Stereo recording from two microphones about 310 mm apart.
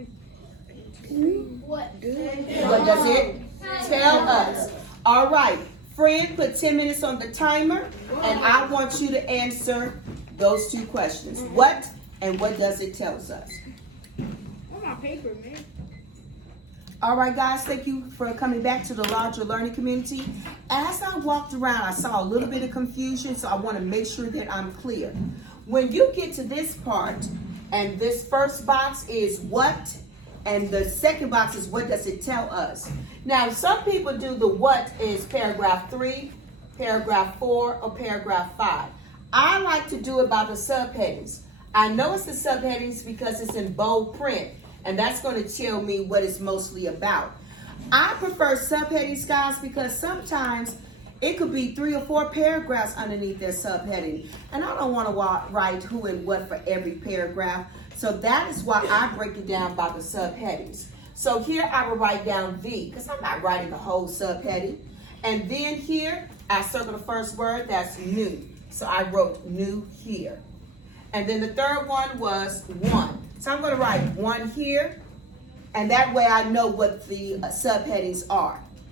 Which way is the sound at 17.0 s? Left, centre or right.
Centre.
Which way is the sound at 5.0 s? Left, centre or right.
Centre.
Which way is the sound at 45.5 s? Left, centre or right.
Centre.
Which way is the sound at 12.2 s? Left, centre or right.
Centre.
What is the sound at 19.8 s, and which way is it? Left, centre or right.
A woman's voice, centre.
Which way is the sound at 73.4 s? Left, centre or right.
Centre.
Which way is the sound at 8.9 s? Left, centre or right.
Centre.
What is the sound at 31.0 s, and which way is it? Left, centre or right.
A woman's voice, centre.